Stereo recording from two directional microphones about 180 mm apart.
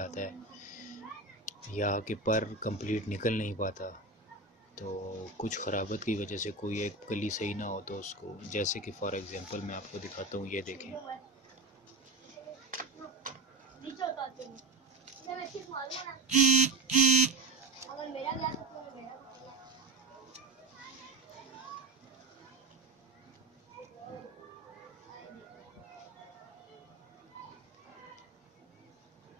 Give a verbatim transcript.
आता है या कीपर कंप्लीट निकल नहीं पाता, तो कुछ ख़राबत की वजह से कोई एक कली सही ना हो तो उसको, जैसे कि फॉर एग्ज़ाम्पल मैं आपको दिखाता हूँ, ये देखें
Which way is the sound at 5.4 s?
45° left (ahead or behind).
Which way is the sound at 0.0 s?
45° left (ahead or behind).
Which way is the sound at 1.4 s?
45° left (ahead or behind).